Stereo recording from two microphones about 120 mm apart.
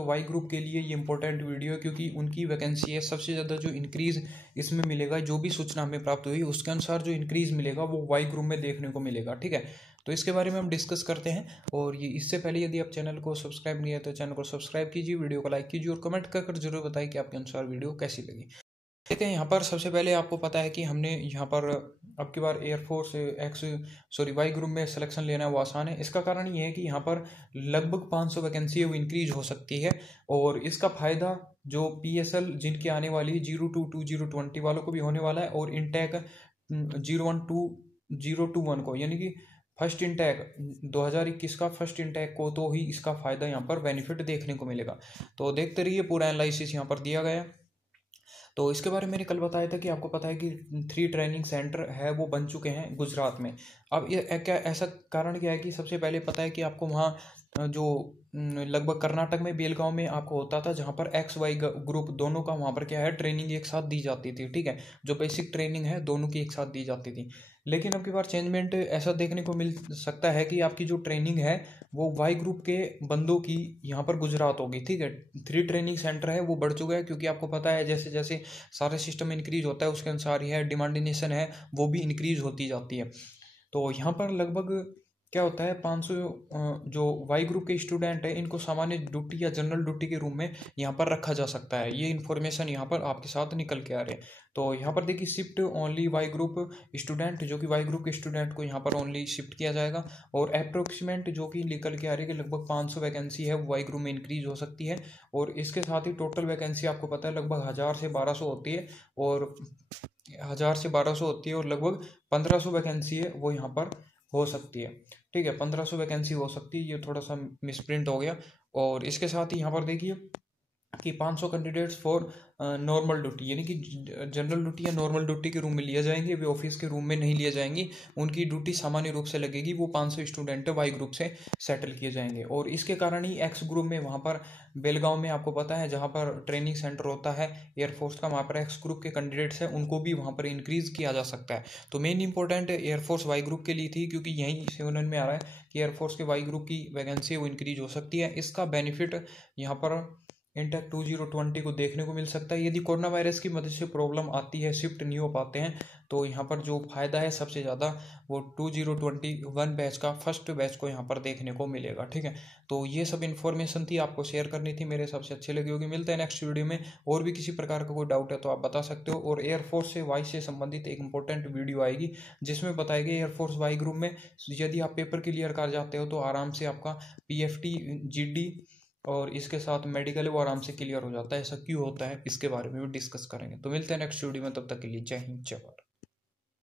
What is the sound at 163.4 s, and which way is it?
Speech, 5° right (ahead or behind).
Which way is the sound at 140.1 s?
10° left (ahead or behind).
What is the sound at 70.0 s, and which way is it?
Speech, 10° left (ahead or behind).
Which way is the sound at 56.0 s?
Centre (ahead or behind).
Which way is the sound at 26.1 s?
20° left (ahead or behind).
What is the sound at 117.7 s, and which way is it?
Speech, 5° right (ahead or behind).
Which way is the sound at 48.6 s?
Centre (ahead or behind).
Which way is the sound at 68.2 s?
5° left (ahead or behind).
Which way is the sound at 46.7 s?
Centre (ahead or behind).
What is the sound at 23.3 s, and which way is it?
A man's voice, 10° left (ahead or behind).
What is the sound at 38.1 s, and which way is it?
A man's voice, 15° left (ahead or behind).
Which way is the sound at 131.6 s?
10° left (ahead or behind).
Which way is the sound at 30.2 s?
15° left (ahead or behind).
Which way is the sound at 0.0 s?
15° left (ahead or behind).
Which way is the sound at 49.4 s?
20° left (ahead or behind).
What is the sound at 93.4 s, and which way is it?
Speech, centre (ahead or behind).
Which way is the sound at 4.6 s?
20° left (ahead or behind).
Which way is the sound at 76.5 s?
5° right (ahead or behind).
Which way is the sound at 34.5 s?
20° left (ahead or behind).